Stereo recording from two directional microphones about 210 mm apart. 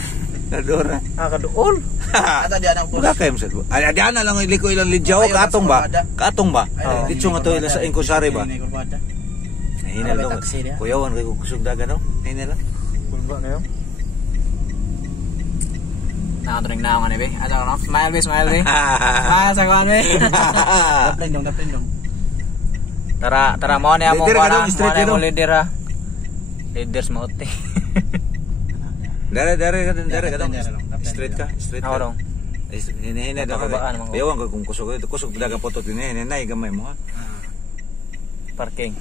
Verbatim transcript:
Kadora. Ah, kaduol. Ata di anak boss. Kay mo sa. Ay di ana lang liko ilang lidyaw katong ba? Katong ba? Dito nga to ila sa Inkusari ba? Hina lang. Kuyawan kay kusog dagan no. Hina lang. Kulba na yo. Nakaturing na ako nga, be. Ano ka, no? Smile, be, smile, be. Ah, sa kuhan, be. Daplin dong, daplin dong. Tara, tara, mo na yung mong parang, mo na yung leader, ha. Leaders mo, uti. Dari, dari, dari, dari, straight ka, straight ka. Ako dong. Hinahinay daw ka. Bayawan ko kung kusog, kusog daga po ito, hinahinay, gamay mo, ha. Parking.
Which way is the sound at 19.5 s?
25° left (ahead or behind).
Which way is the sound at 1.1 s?
10° left (ahead or behind).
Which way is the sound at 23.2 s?
5° left (ahead or behind).